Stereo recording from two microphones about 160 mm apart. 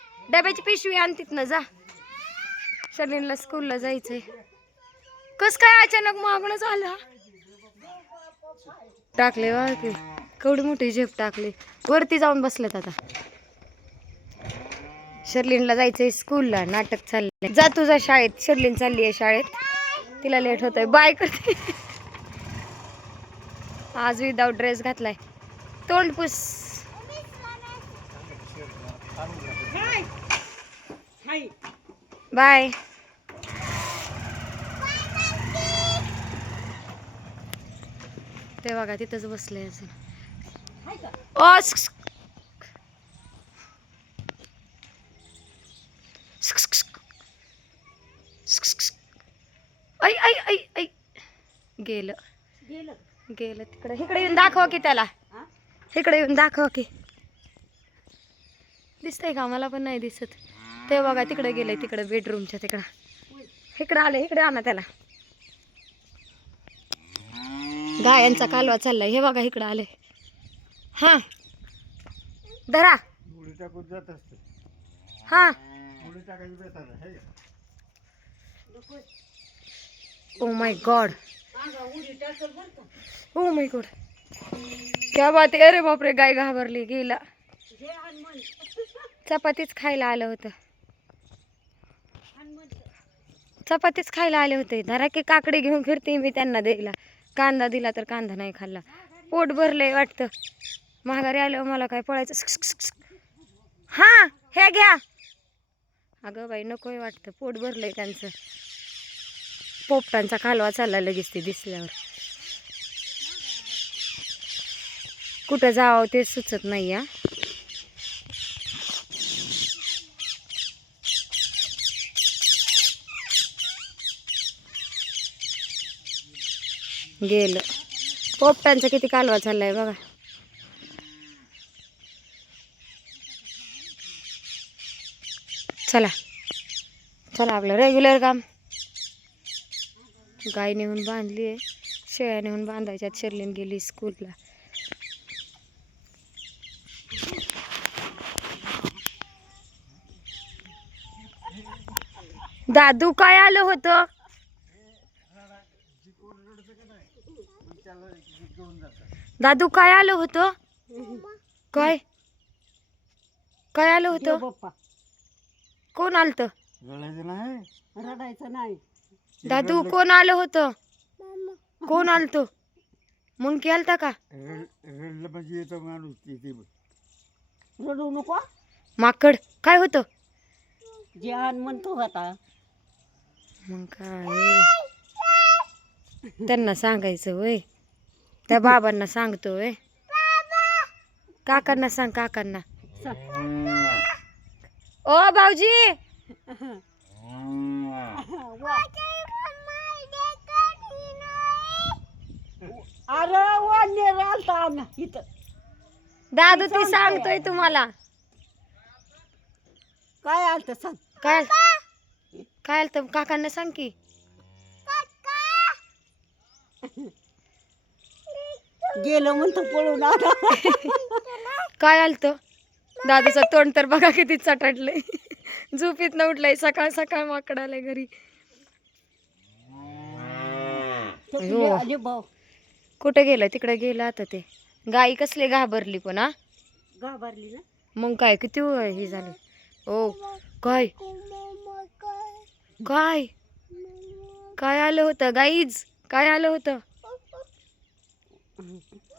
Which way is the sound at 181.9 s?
40° right (ahead or behind).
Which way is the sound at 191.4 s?
20° right (ahead or behind).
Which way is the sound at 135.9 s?
5° right (ahead or behind).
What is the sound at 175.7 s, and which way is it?
Speech, 20° right (ahead or behind).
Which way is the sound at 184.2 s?
25° right (ahead or behind).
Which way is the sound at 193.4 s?
20° left (ahead or behind).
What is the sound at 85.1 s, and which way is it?
A woman's voice, 5° right (ahead or behind).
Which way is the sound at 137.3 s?
20° right (ahead or behind).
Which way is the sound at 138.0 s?
5° right (ahead or behind).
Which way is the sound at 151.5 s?
5° right (ahead or behind).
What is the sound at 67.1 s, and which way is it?
Moo, 45° left (ahead or behind).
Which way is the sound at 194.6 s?
25° right (ahead or behind).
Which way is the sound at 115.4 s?
15° right (ahead or behind).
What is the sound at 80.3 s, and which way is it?
Speech, 10° right (ahead or behind).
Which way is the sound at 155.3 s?
5° right (ahead or behind).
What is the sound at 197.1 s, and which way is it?
Moo, 30° left (ahead or behind).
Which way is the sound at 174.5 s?
15° right (ahead or behind).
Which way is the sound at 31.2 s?
90° right.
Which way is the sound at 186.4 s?
30° right (ahead or behind).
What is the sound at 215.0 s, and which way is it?
Child singing, 10° left (ahead or behind).